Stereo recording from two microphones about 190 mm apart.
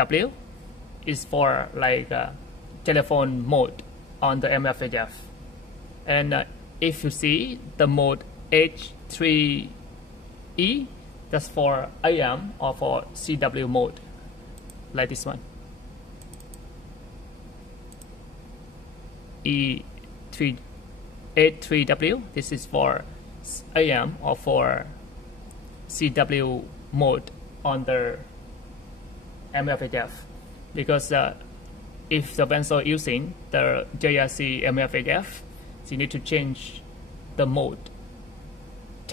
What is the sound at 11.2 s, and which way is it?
Speech, 40° left (ahead or behind).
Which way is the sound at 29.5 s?
20° left (ahead or behind).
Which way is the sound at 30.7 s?
35° left (ahead or behind).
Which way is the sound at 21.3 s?
60° left (ahead or behind).